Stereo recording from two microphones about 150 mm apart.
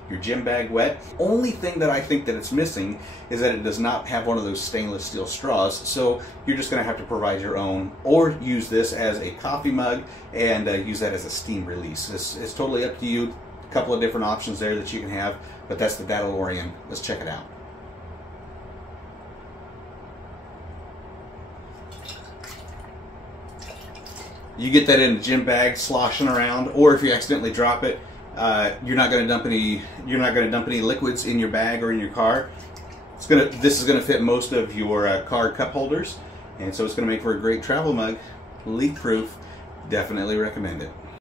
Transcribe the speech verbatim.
your gym bag wet. Only thing that I think that it's missing is that it does not have one of those stainless steel straws, so you're just going to have to provide your own, or use this as a coffee mug and uh, use that as a steam release. It's, it's totally up to you. A couple of different options there that you can have, but that's the Datalorian. Let's check it out. You get that in a gym bag sloshing around, or if you accidentally drop it, uh, you're not going to dump any. You're not going to dump any liquids in your bag or in your car. It's gonna. This is going to fit most of your uh, car cup holders, and so it's going to make for a great travel mug, leak proof. Definitely recommend it.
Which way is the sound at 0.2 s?
20° left (ahead or behind).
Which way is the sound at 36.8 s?
20° left (ahead or behind).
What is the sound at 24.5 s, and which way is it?
Speech, 25° left (ahead or behind).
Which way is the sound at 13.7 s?
20° left (ahead or behind).